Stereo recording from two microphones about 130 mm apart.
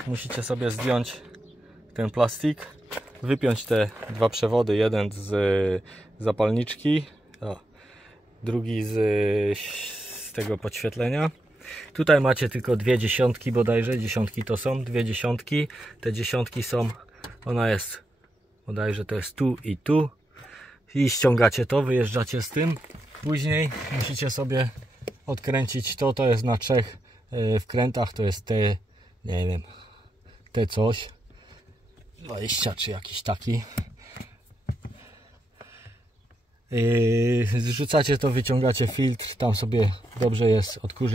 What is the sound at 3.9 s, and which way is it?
Speech, 20° right (ahead or behind).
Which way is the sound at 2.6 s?
10° right (ahead or behind).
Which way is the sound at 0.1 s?
10° right (ahead or behind).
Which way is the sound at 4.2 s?
Centre (ahead or behind).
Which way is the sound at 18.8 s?
10° right (ahead or behind).